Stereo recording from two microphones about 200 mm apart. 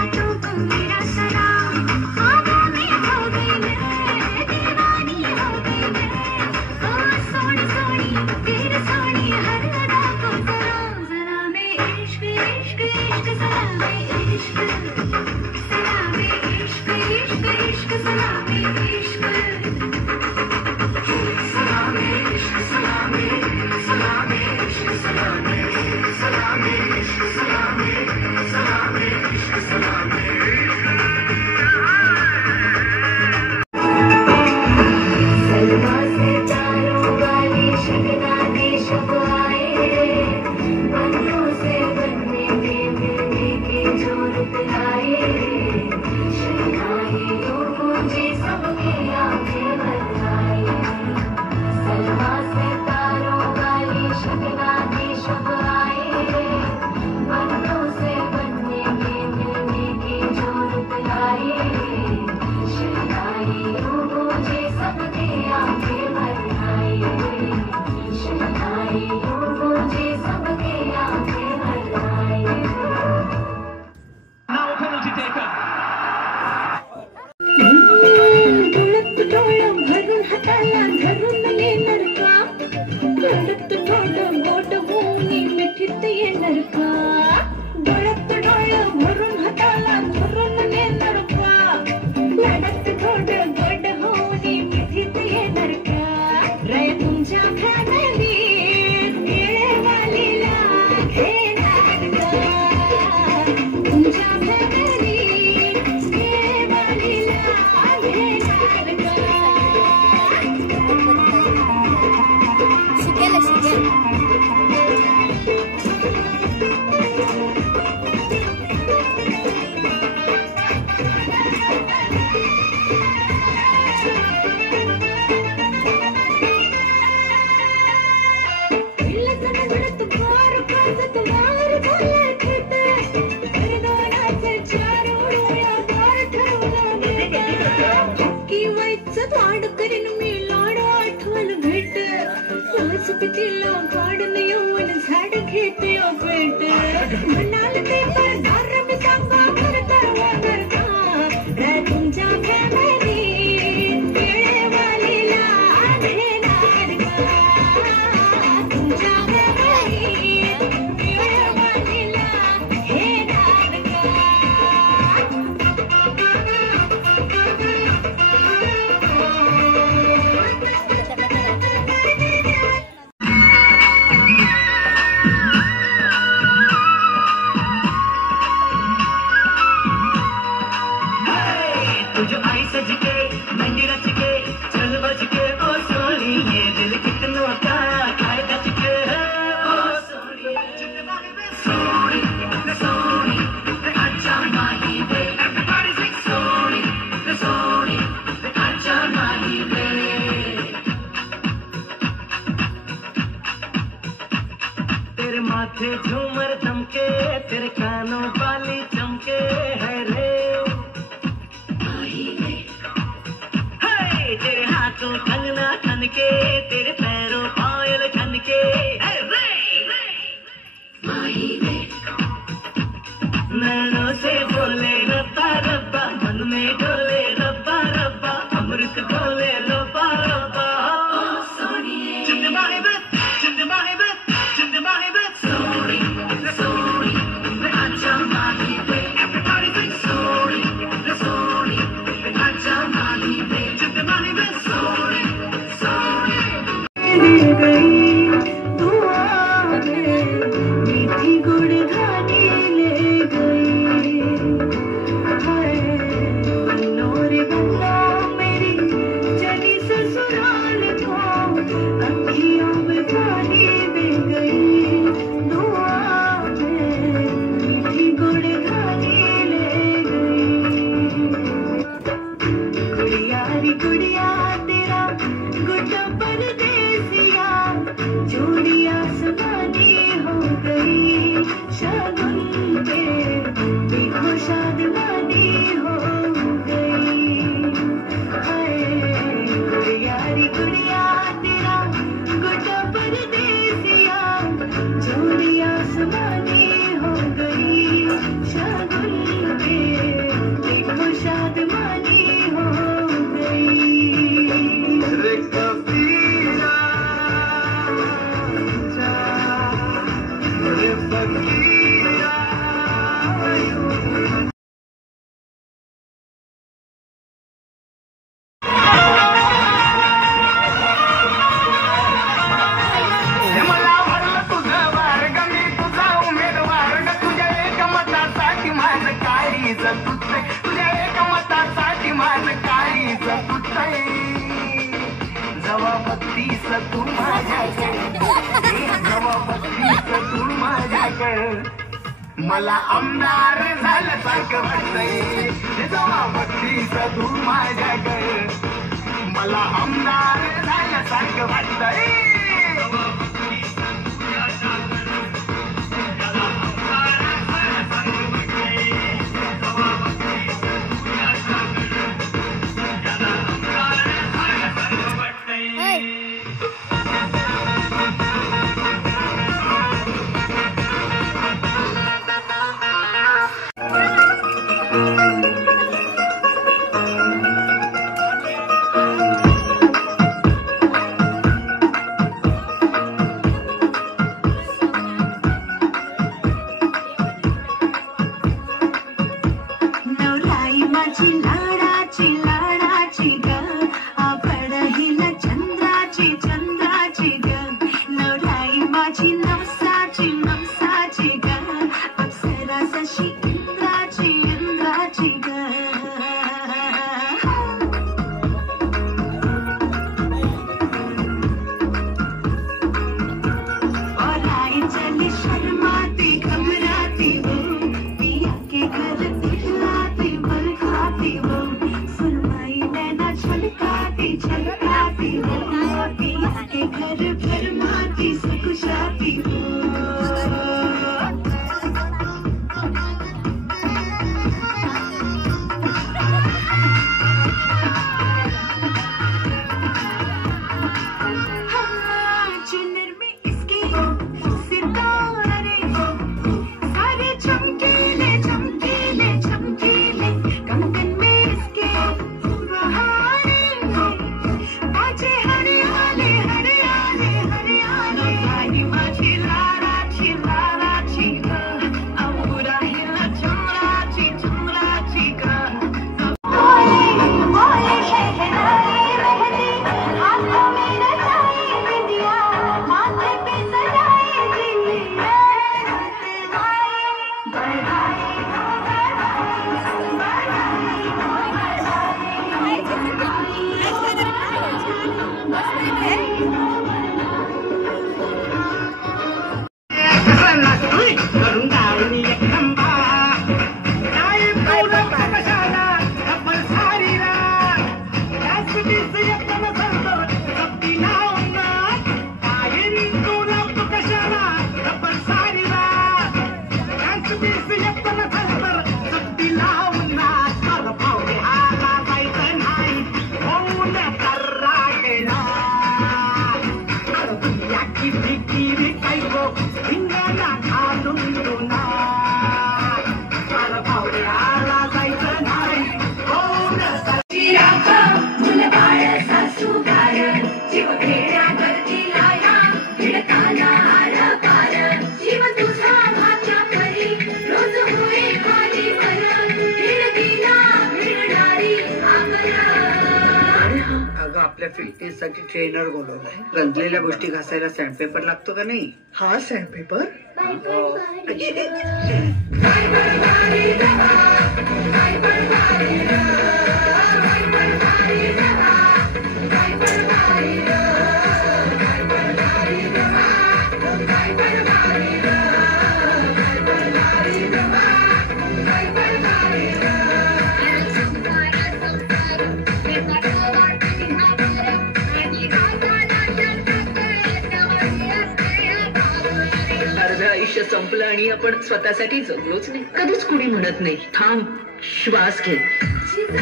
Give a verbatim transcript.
झूमर चमके तेरे कानों वाली चमके है रे, तेरे हाथों कंगना खनके तेरे पैरों पायल खनके है रे, नैनों से बोले रब्बा रब्बा मन में डोले रब्बा रब्बा अमृत बोले रब्बा रब्बा जिंदबानी बस जिंदबानी बस जिंदबानी बस तू माझ्याकडे मला आमदार झाल्यासारखं वाटतंय जेव्हा बघतीस तू माझ्याकडे मला आमदार झाल्यासारखं वाटतंय आपल्या फिटनेससाठी ट्रेनर बोलवलाय. रंजलेल्या गोष्टी घासायला सँडपेपर लागतो का नाही? हा सँडपेपर संपलं आणि आपण स्वतःसाठी जगलोच नाही. कधीच कुणी म्हणत नाही थांब श्वास घे.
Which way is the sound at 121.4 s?
45° right (ahead or behind).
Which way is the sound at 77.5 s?
45° right (ahead or behind).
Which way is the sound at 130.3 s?
45° right (ahead or behind).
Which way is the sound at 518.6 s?
10° left (ahead or behind).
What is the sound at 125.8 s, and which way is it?
Music, 45° right (ahead or behind).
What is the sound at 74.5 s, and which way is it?
Music, 5° left (ahead or behind).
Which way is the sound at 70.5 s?
5° left (ahead or behind).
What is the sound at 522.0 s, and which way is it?
Music, 15° left (ahead or behind).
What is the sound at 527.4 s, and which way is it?
Music, 45° right (ahead or behind).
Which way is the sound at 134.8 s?
45° right (ahead or behind).